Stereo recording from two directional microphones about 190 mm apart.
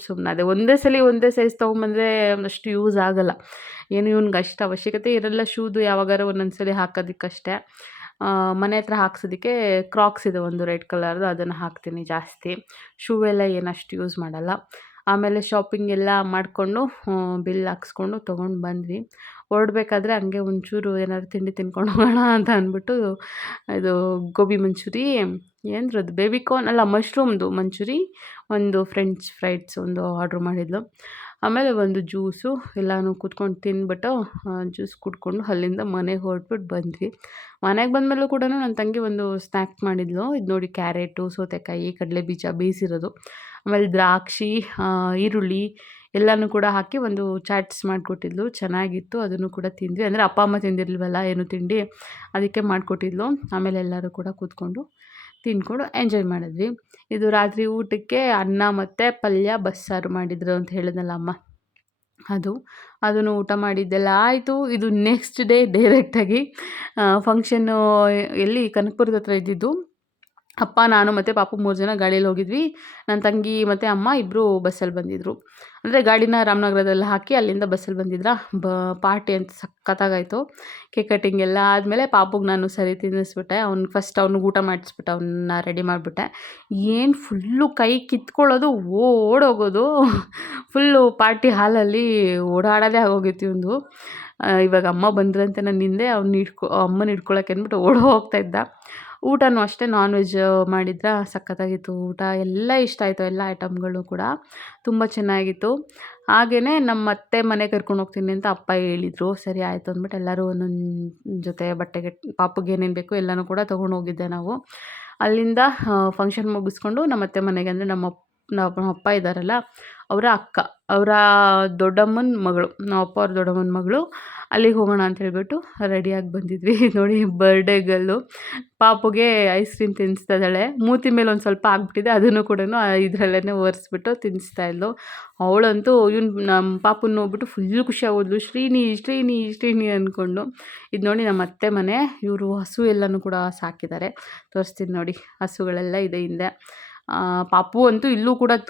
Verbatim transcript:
ಸುಮ್ಮನಾದೆ. ಒಂದೇ ಸಲ ಒಂದೇ ಸೈಜ್ ತೊಗೊಂಬಂದರೆ ಅಷ್ಟು ಯೂಸ್ ಆಗಲ್ಲ. ಏನು ಇವ್ನಿಗೆ ಅಷ್ಟು ಅವಶ್ಯಕತೆ ಇರಲ್ಲ ಶೂದು, ಯಾವಾಗಾರ ಒಂದೊಂದು ಸಲ ಹಾಕೋದಕ್ಕಷ್ಟೇ. ಮನೆ ಹತ್ರ ಹಾಕ್ಸೋದಕ್ಕೆ ಕ್ರಾಕ್ಸ್ ಇದೆ ಒಂದು ರೆಡ್ ಕಲರ್ದು, ಅದನ್ನು ಹಾಕ್ತೀನಿ ಜಾಸ್ತಿ. ಶೂ ಎಲ್ಲ ಏನಷ್ಟು ಯೂಸ್ ಮಾಡಲ್ಲ. ಆಮೇಲೆ ಶಾಪಿಂಗ್ ಎಲ್ಲ ಮಾಡಿಕೊಂಡು ಬಿಲ್ ಹಾಕ್ಸ್ಕೊಂಡು ತೊಗೊಂಡು ಬಂದ್ವಿ. ಹೊರಡ್ಬೇಕಾದ್ರೆ ಹಂಗೆ ಒಂಚೂರು ಏನಾದ್ರು ತಿಂಡಿ ತಿನ್ಕೊಂಡು ಹೋಗೋಣ ಅಂತ ಅಂದ್ಬಿಟ್ಟು ಇದು ಗೋಬಿ ಮಂಚೂರಿ ಏನದು ಅದು ಬೇಬಿಕಾರ್ನ್ ಅಲ್ಲ ಮಶ್ರೂಮ್ದು ಮಂಚೂರಿ, ಒಂದು ಫ್ರೆಂಚ್ ಫ್ರೈಡ್ಸ್ ಒಂದು ಆರ್ಡ್ರ್ ಮಾಡಿದ್ಲು. ಆಮೇಲೆ ಒಂದು ಜ್ಯೂಸು ಎಲ್ಲನೂ ಕೂತ್ಕೊಂಡು ತಿಂದ್ಬಿಟ್ಟು ಜ್ಯೂಸ್ ಕುಡ್ಕೊಂಡು ಅಲ್ಲಿಂದ ಮನೆಗೆ ಹೊರಟ್ಬಿಟ್ಟು ಬಂದ್ವಿ. ಮನೆಗೆ ಬಂದಮೇಲೂ ಕೂಡ ನನ್ನ ತಂಗಿ ಒಂದು ಸ್ನ್ಯಾಕ್ ಮಾಡಿದ್ಲು. ಇದು ನೋಡಿ ಕ್ಯಾರೆಟು, ಸೌತೆಕಾಯಿ, ಕಡಲೆ ಬೀಜ ಬೇಯಿಸಿರೋದು, ಆಮೇಲೆ ದ್ರಾಕ್ಷಿ, ಈರುಳ್ಳಿ ಎಲ್ಲನೂ ಕೂಡ ಹಾಕಿ ಒಂದು ಚಾಟ್ಸ್ ಮಾಡಿಕೊಟ್ಟಿದ್ಲು. ಚೆನ್ನಾಗಿತ್ತು, ಅದನ್ನು ಕೂಡ ತಿಂದ್ವಿ. ಅಂದರೆ ಅಪ್ಪ ಅಮ್ಮ ತಿಂದಿರ್ಲಿಲ್ವಲ್ಲ ಏನು ತಿಂಡಿ, ಅದಕ್ಕೆ ಮಾಡಿಕೊಟ್ಟಿದ್ಲು. ಆಮೇಲೆ ಎಲ್ಲರೂ ಕೂಡ ಕೂತ್ಕೊಂಡು ತಿಂದ್ಕೊಂಡು ಎಂಜಾಯ್ ಮಾಡಿದ್ವಿ. ಇದು ರಾತ್ರಿ ಊಟಕ್ಕೆ ಅನ್ನ ಮತ್ತು ಪಲ್ಯ ಬಸ್ಸಾರು ಮಾಡಿದ್ರು ಅಂತ ಹೇಳಿದ್ನಲ್ಲ ಅಮ್ಮ, ಅದು ಅದನ್ನು ಊಟ ಮಾಡಿದ್ದೆಲ್ಲ ಆಯಿತು. ಇದು ನೆಕ್ಸ್ಟ್ ಡೇ ಡೈರೆಕ್ಟಾಗಿ ಫಂಕ್ಷನ್ನು ಎಲ್ಲಿ ಕನಕಪುರದ ಹತ್ರ ಇದ್ದಿದ್ದು. ಅಪ್ಪ, ನಾನು ಮತ್ತು ಪಾಪು ಮೂರು ಜನ ಗಾಡೀಲಿ ಹೋಗಿದ್ವಿ. ನನ್ನ ತಂಗಿ ಮತ್ತು ಅಮ್ಮ ಇಬ್ಬರು ಬಸ್ಸಲ್ಲಿ ಬಂದಿದ್ದರು. ಅಂದರೆ ಗಾಡಿನ ರಾಮನಗರದಲ್ಲಿ ಹಾಕಿ ಅಲ್ಲಿಂದ ಬಸ್ಸಲ್ಲಿ ಬಂದಿದ್ರಾ. ಬ ಪಾರ್ಟಿ ಅಂತ ಸಖತ್ತಾಗಾಯಿತು. ಕೇಕ್ ಕಟ್ಟಿಂಗ್ ಎಲ್ಲ ಆದಮೇಲೆ ಪಾಪುಗೆ ನಾನು ಸರಿ ತಿನ್ನಿಸ್ಬಿಟ್ಟೆ. ಅವ್ನು ಫಸ್ಟ್ ಅವ್ನಿಗೆ ಊಟ ಮಾಡಿಸ್ಬಿಟ್ಟೆ, ಅವನ್ನ ರೆಡಿ ಮಾಡಿಬಿಟ್ಟೆ. ಏನು ಫುಲ್ಲು ಕೈ ಕಿತ್ಕೊಳ್ಳೋದು, ಓಡೋಗೋದು, ಫುಲ್ಲು ಪಾರ್ಟಿ ಹಾಲಲ್ಲಿ ಓಡಾಡೋದೇ ಆಗೋಗಿತ್ತು ಇವಂದು. ಇವಾಗ ಅಮ್ಮ ಬಂದ್ರಂತೆ ನನ್ನ ಹಿಂದೆ ಅವ್ನು ಹಿಡ್ಕೊ ಅಮ್ಮನ ಹಿಡ್ಕೊಳಕ್ಕೆ ಅಂದ್ಬಿಟ್ಟು ಓಡೋ ಹೋಗ್ತಾಯಿದ್ದ. ಊಟನೂ ಅಷ್ಟೇ ನಾನ್ ವೆಜ್ ಮಾಡಿದ್ರೆ ಸಖತ್ತಾಗಿತ್ತು ಊಟ. ಎಲ್ಲ ಇಷ್ಟ ಆಯಿತು, ಎಲ್ಲ ಐಟಮ್ಗಳು ಕೂಡ ತುಂಬ ಚೆನ್ನಾಗಿತ್ತು. ಹಾಗೆಯೇ ನಮ್ಮ ಅತ್ತೆ ಮನೆ ಕರ್ಕೊಂಡು ಹೋಗ್ತೀನಿ ಅಂತ ಅಪ್ಪ ಹೇಳಿದರು. ಸರಿ ಆಯಿತು ಅಂದ್ಬಿಟ್ಟು ಎಲ್ಲರೂ ಒಂದೊಂದು ಜೊತೆ ಬಟ್ಟೆಗೆ ಪಾಪುಗೆ ಏನೇನು ಬೇಕು ಎಲ್ಲನೂ ಕೂಡ ತೊಗೊಂಡು ಹೋಗಿದ್ದೆ ನಾವು. ಅಲ್ಲಿಂದ ಫಂಕ್ಷನ್ ಮುಗಿಸ್ಕೊಂಡು ನಮ್ಮ ಅತ್ತೆ ಮನೆಗೆ, ಅಂದರೆ ನಮ್ಮ ನಮ್ಮ ಅಪ್ಪ ಇದ್ದಾರಲ್ಲ ಅವರ ಅಕ್ಕ, ಅವರ ದೊಡ್ಡಮ್ಮನ ಮಗಳು, ನಮ್ಮ ಅಪ್ಪ ಅವ್ರ ದೊಡ್ಡಮ್ಮನ ಮಗಳು, ಅಲ್ಲಿಗೆ ಹೋಗೋಣ ಅಂತ ಹೇಳ್ಬಿಟ್ಟು ರೆಡಿಯಾಗಿ ಬಂದಿದ್ವಿ. ನೋಡಿ ಬರ್ಡೇಗಲ್ಲು ಪಾಪುಗೆ ಐಸ್ ಕ್ರೀಮ್ ತಿನ್ನಿಸ್ತಾ ಇದ್ದಾಳೆ. ಮೂತಿ ಮೇಲೆ ಒಂದು ಸ್ವಲ್ಪ ಆಗಿಬಿಟ್ಟಿದೆ, ಅದನ್ನು ಕೂಡ ಇದರಲ್ಲೇ ಒರೆಸ್ಬಿಟ್ಟು ತಿನ್ನಿಸ್ತಾ ಇದ್ಲು. ಅವಳಂತೂ ಇವ್ನು ನಮ್ಮ ಪಾಪುನ ನೋಡ್ಬಿಟ್ಟು ಫುಲ್ಲು ಖುಷಿ ಆಗೋದ್ಲು, ಶ್ರೀನಿ ಶ್ರೀನಿ ಶ್ರೀನಿ ಅಂದ್ಕೊಂಡು. ಇದು ನೋಡಿ ನಮ್ಮ ಅತ್ತೆ ಮನೆ, ಇವರು ಹಸು ಎಲ್ಲನೂ ಕೂಡ ಸಾಕಿದ್ದಾರೆ, ತೋರಿಸ್ತೀನಿ ನೋಡಿ. ಹಸುಗಳೆಲ್ಲ ಇದೆ ಹಿಂದೆ. ಪಾಪು ಅಂತೂ ಇಲ್ಲೂ ಕೂಡ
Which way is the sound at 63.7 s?
15° left (ahead or behind).